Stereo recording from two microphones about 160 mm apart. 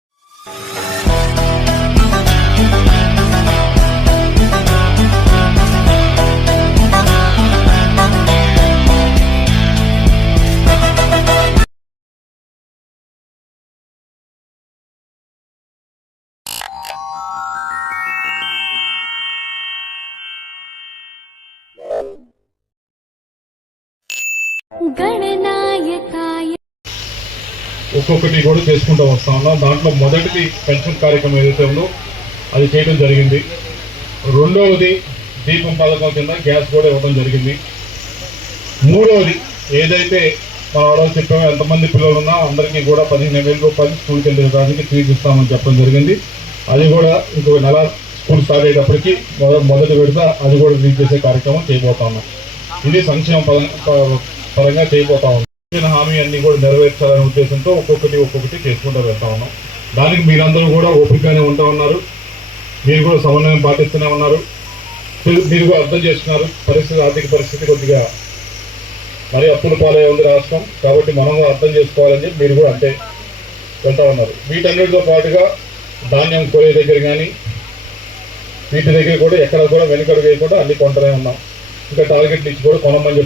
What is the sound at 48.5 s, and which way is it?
A man's voice, 55° right (ahead or behind).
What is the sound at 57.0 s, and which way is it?
Speech, 40° right (ahead or behind).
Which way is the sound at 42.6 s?
60° right (ahead or behind).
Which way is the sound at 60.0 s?
65° right (ahead or behind).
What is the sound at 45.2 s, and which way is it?
Speech, 50° right (ahead or behind).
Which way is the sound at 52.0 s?
65° right (ahead or behind).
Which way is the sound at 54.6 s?
60° right (ahead or behind).